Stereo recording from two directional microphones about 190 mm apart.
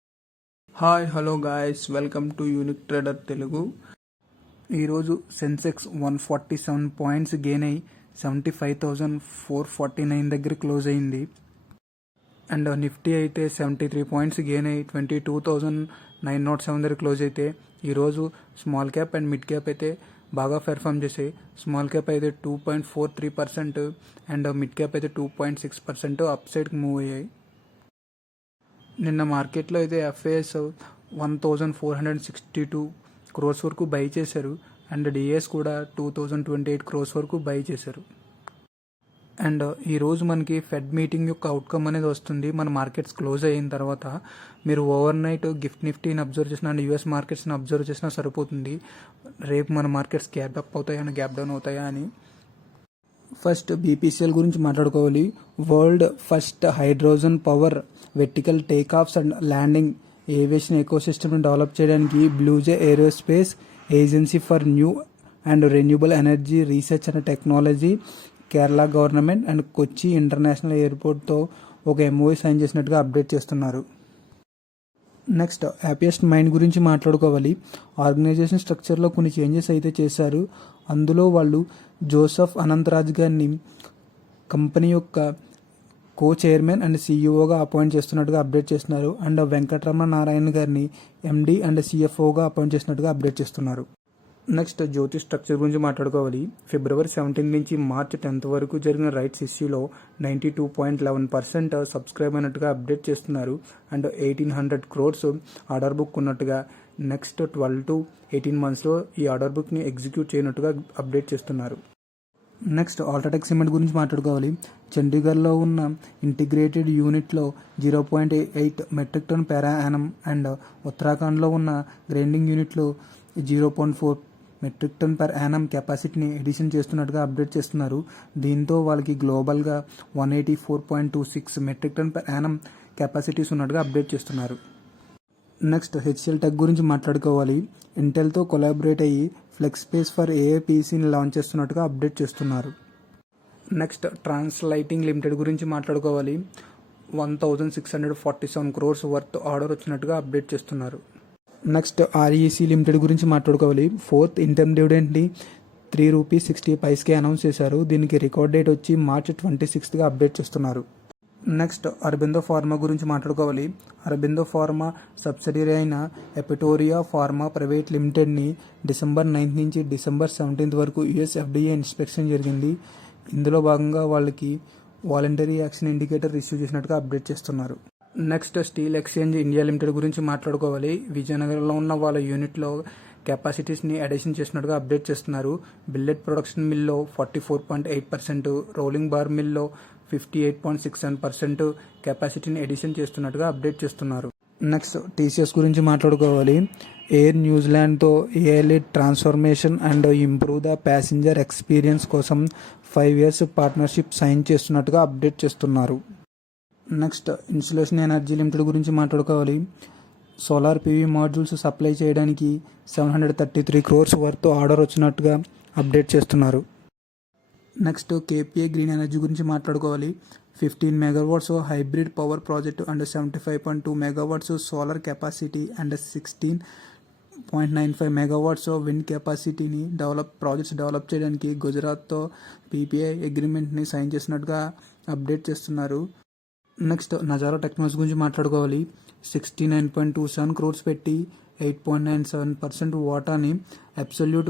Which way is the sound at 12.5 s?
10° left (ahead or behind).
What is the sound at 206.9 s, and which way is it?
Speech, 20° left (ahead or behind).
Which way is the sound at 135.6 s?
20° left (ahead or behind).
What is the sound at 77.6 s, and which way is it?
Speech, 20° left (ahead or behind).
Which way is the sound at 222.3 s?
20° left (ahead or behind).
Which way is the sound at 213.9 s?
50° left (ahead or behind).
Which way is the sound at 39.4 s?
10° left (ahead or behind).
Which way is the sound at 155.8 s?
40° left (ahead or behind).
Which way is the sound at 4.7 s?
10° left (ahead or behind).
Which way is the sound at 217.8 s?
20° left (ahead or behind).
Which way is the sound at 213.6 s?
35° left (ahead or behind).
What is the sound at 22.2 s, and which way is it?
Speech, 10° left (ahead or behind).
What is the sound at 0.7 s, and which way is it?
Speech, 10° left (ahead or behind).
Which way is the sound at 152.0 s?
45° left (ahead or behind).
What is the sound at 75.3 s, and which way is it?
Speech, 15° left (ahead or behind).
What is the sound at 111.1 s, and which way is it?
Speech, 10° left (ahead or behind).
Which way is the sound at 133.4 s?
10° left (ahead or behind).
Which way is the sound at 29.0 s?
Centre (ahead or behind).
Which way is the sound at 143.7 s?
10° left (ahead or behind).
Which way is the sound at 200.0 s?
40° left (ahead or behind).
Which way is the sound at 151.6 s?
25° left (ahead or behind).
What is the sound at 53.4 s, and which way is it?
A man's voice, 20° left (ahead or behind).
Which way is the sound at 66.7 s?
30° left (ahead or behind).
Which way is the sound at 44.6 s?
5° left (ahead or behind).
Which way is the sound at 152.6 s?
30° left (ahead or behind).